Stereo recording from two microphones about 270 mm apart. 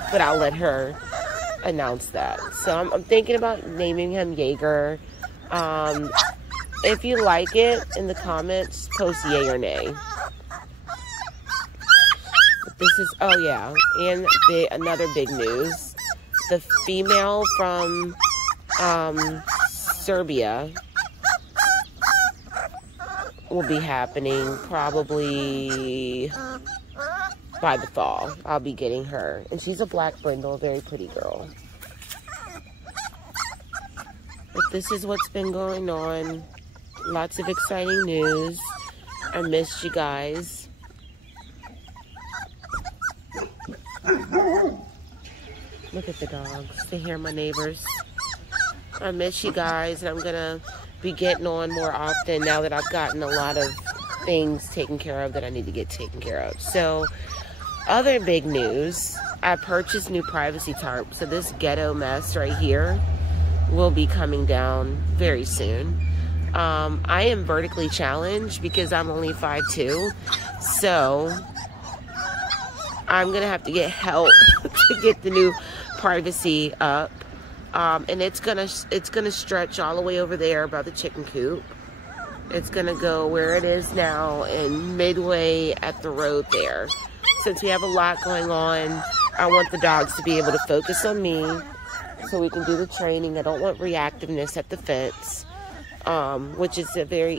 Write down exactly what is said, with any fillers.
but I'll let her announce that. So I'm, I'm thinking about naming him Jaeger. Um, if you like it, in the comments, post yay or nay. But this is, oh yeah, and the, another big news. The female from um, Serbia will be happening probably by the fall. I'll be getting her. And she's a black brindle, very pretty girl. But this is what's been going on. Lots of exciting news. I missed you guys. Look at the dogs. They hear my neighbors. I miss you guys, and I'm gonna be getting on more often now that I've gotten a lot of things taken care of that I need to get taken care of. So, other big news, I purchased new privacy tarp. So this ghetto mess right here will be coming down very soon. Um, I am vertically challenged because I'm only five two, so I'm gonna have to get help to get the new privacy up, um, and it's gonna it's gonna stretch all the way over there by the chicken coop. It's gonna go where it is now and midway at the road there. Since we have a lot going on, I want the dogs to be able to focus on me so we can do the training. I don't want reactiveness at the fence, um, which is a very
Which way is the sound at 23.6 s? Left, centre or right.
Left.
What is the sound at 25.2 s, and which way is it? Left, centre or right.
Speech, left.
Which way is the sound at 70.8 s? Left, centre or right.
Centre.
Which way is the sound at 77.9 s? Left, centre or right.
Centre.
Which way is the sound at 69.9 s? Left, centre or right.
Left.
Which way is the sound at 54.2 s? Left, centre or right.
Centre.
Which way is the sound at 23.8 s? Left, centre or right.
Centre.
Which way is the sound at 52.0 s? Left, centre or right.
Centre.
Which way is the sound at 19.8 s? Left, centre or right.
Centre.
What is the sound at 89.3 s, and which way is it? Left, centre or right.
Speech, centre.